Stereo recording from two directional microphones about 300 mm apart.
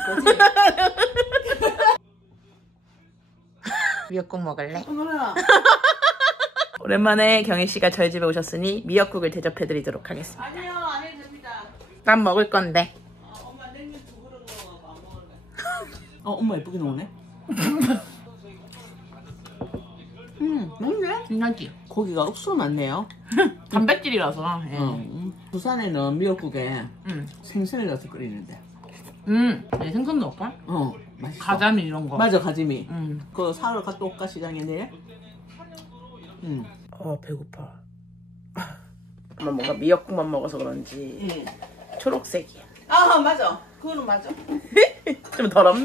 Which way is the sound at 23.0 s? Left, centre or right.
Centre.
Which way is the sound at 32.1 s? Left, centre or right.
Centre.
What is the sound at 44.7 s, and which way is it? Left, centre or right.
Speech, centre.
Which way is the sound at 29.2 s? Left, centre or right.
Centre.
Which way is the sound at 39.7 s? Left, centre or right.
Centre.